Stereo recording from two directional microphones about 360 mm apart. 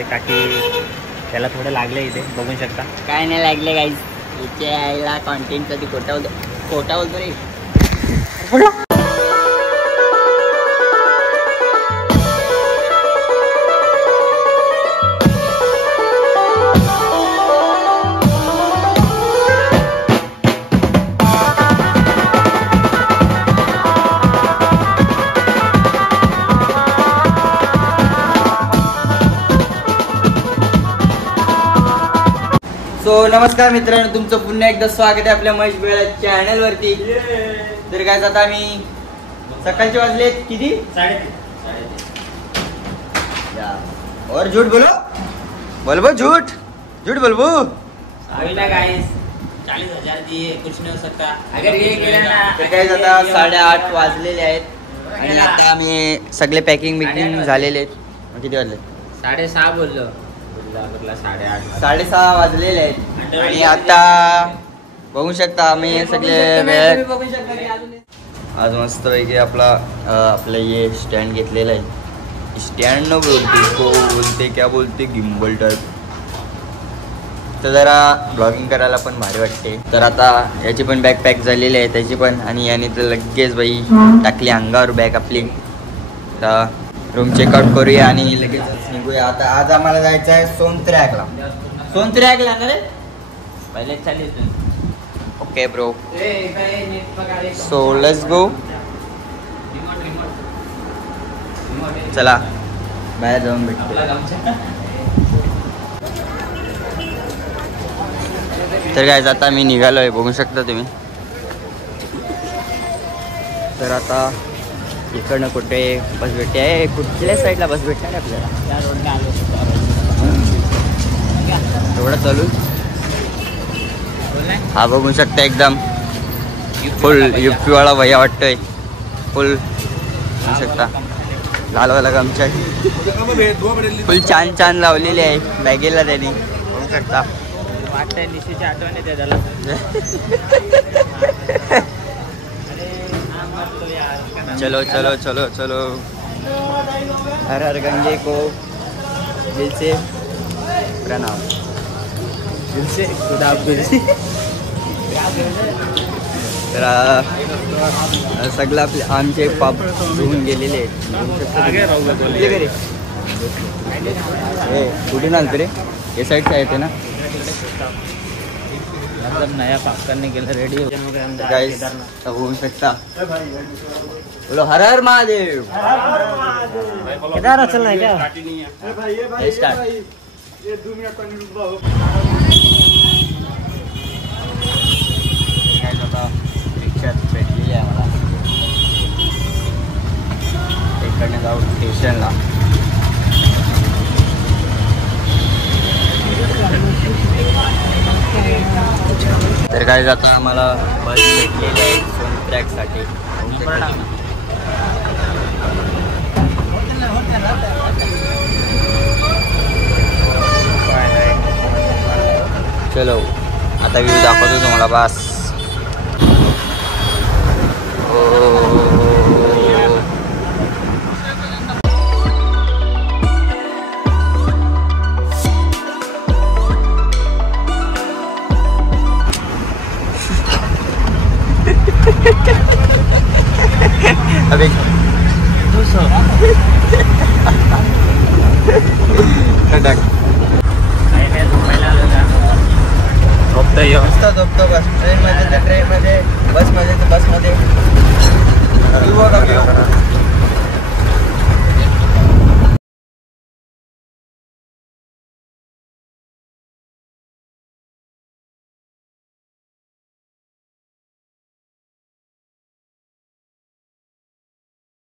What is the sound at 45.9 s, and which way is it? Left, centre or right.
Speech, centre.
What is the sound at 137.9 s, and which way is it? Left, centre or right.
Speech, right.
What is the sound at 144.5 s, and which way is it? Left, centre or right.
Speech, centre.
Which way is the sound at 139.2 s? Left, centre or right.
Centre.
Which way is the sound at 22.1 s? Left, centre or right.
Centre.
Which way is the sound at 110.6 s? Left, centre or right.
Centre.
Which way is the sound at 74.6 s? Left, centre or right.
Right.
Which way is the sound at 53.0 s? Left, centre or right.
Centre.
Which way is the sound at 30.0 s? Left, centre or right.
Centre.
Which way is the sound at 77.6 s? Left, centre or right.
Centre.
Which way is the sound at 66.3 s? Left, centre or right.
Centre.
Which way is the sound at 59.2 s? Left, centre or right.
Right.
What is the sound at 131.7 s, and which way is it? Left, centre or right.
Speech, centre.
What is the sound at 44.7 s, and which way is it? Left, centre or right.
Speech, left.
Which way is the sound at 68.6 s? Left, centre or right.
Right.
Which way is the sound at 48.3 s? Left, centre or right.
Right.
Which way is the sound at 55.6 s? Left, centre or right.
Centre.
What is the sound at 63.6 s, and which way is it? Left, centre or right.
Speech, centre.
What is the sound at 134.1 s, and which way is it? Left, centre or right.
Speech, centre.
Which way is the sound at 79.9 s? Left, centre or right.
Centre.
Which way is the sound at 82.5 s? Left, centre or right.
Centre.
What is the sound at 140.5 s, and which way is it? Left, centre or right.
Vehicle, centre.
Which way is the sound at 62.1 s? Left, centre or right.
Centre.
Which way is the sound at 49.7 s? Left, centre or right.
Centre.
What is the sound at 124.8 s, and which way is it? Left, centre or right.
Speech, centre.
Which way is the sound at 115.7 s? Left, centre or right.
Centre.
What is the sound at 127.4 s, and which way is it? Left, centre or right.
Speech, centre.